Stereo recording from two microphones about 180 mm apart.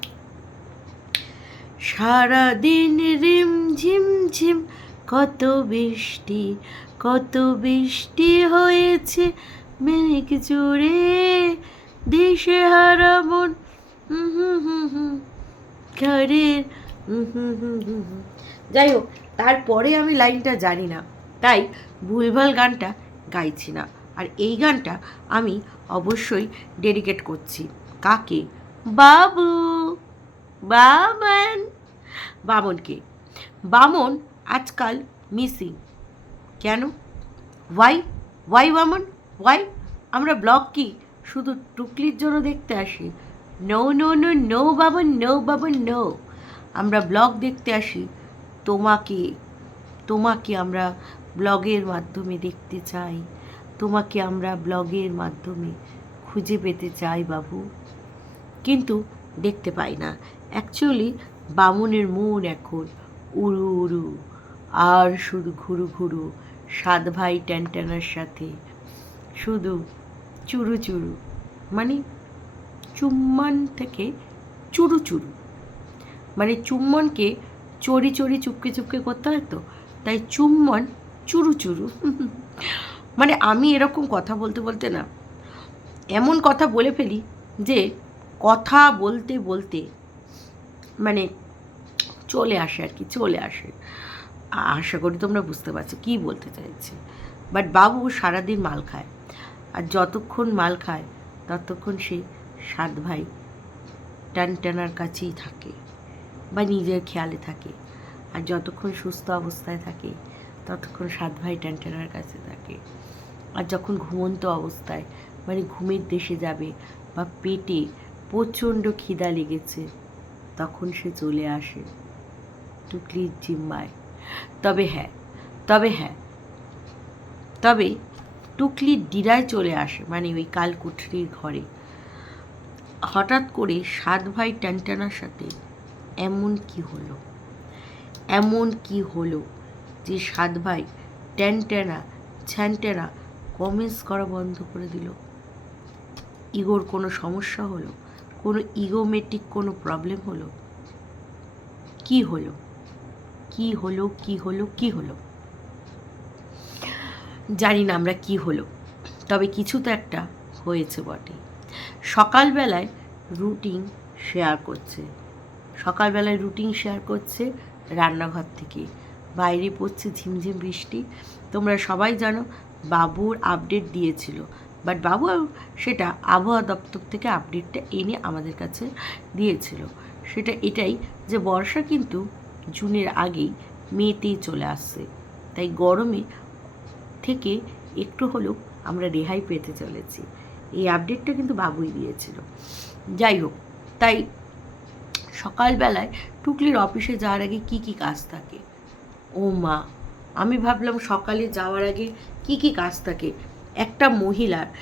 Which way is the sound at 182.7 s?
10° right (ahead or behind).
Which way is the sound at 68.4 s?
5° right (ahead or behind).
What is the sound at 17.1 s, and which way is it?
A woman's voice, 10° right (ahead or behind).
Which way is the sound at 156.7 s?
10° right (ahead or behind).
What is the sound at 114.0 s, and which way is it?
Speech, 10° right (ahead or behind).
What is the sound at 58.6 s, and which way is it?
A woman's voice, 5° right (ahead or behind).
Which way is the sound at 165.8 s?
5° right (ahead or behind).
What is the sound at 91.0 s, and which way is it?
Speech, 10° right (ahead or behind).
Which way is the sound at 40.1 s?
5° right (ahead or behind).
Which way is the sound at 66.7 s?
5° right (ahead or behind).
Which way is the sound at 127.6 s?
Centre (ahead or behind).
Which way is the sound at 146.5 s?
Centre (ahead or behind).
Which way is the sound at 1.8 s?
Centre (ahead or behind).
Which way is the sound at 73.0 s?
10° right (ahead or behind).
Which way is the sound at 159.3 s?
5° right (ahead or behind).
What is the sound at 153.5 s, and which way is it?
A woman's voice, 5° right (ahead or behind).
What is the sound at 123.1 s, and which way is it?
Speech, 10° right (ahead or behind).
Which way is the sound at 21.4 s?
Centre (ahead or behind).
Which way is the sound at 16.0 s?
5° right (ahead or behind).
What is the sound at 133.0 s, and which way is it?
A woman's voice, centre (ahead or behind).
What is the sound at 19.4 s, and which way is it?
A woman's voice, 25° right (ahead or behind).